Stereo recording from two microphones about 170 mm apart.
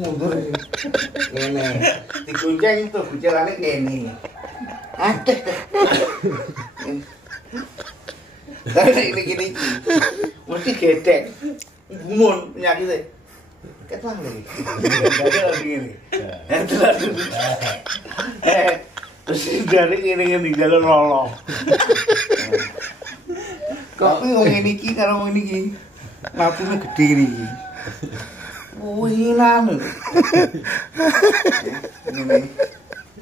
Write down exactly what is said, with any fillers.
mundur ngene digunceng itu gucerane ngene adeh dari ini gini mesti gedek gumun penyakitnya ketang nih ada begini eh terus dari ini gini jalan lolo kok ngomong ini ki kalau ngomong ini ki ngapunya gede nih winan ini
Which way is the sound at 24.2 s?
20° left (ahead or behind).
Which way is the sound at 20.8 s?
5° left (ahead or behind).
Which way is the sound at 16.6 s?
Centre (ahead or behind).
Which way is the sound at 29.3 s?
15° left (ahead or behind).